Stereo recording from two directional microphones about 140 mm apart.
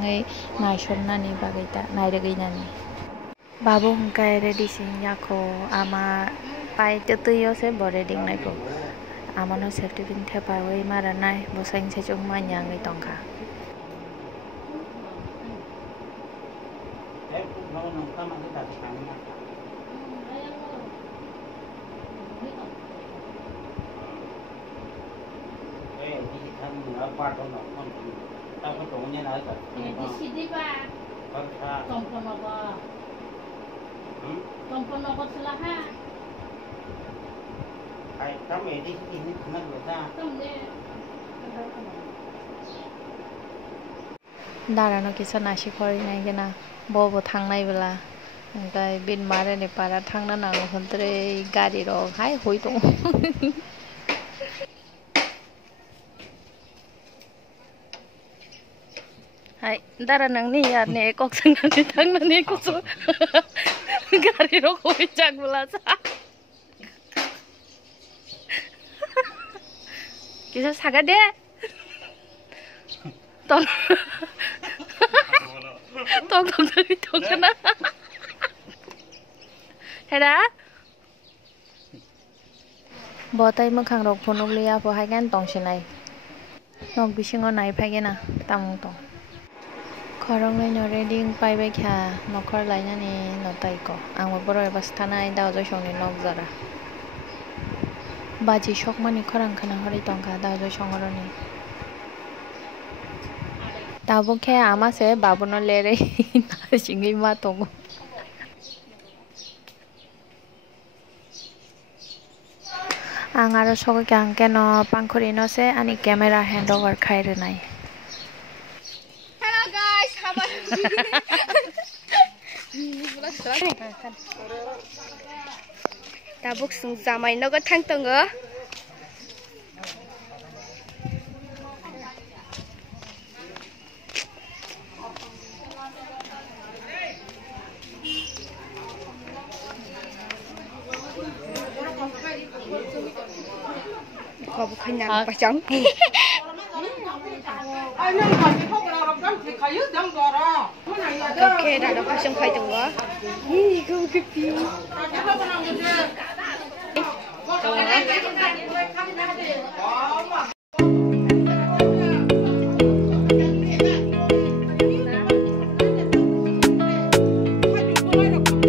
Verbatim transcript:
naisomnani bagai ta nairageinani babu hungkai ready sing yako ama pai tetuyo se bore ding naiko amano safety pin thepa wei mara nai bosang se chung ma nyangai tongkha Ai kami di sini kenal betul. Darah no kisah nasi kori naik na, bawa thang naik bela, entah bin mara ni para thang na nangu hentre gari ro, hai hoi tu. Hai, darah nang ni ya ni ekor sangat ni thang na ni ekor so, gari ro hoi jak bela sa. Kisah saga deh, tong, tong tong dari tong sana, hera, botai mengkang rok ponok liya po hai kan tong senai, nok bisingon nai pagi na tamung tong, korong le nyoreding pai baik ya, nokor lainnya ni notai ko, angwa boro ebas tanai dah ojo shoni nok zara. Baji shock mani korang kana hori tongka dah jo shongoroni. Tabu ke ama se babu no lere na singi ma tongo. Angaro shock ke angke no pangkuri no se ani camera handover khaire nai. Hello guys, how are you? Tabuk sung zamai no got tang tongo. Kau bukan yang pasang. Oke, dah ada pasang kai tongo. Ih, kau kepi.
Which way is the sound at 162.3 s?
Centre (ahead or behind).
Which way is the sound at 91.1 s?
65° left (ahead or behind).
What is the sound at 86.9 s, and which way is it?
Speech, 60° left (ahead or behind).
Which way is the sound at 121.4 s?
90° left.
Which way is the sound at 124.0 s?
5° left (ahead or behind).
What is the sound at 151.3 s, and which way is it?
A woman's voice, centre (ahead or behind).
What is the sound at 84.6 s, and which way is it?
Speech, 65° left (ahead or behind).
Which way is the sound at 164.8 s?
Centre (ahead or behind).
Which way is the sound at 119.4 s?
5° right (ahead or behind).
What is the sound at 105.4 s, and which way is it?
Speech, 90° left.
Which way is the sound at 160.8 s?
Centre (ahead or behind).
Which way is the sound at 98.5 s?
70° left (ahead or behind).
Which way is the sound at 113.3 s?
90° left.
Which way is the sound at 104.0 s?
90° left.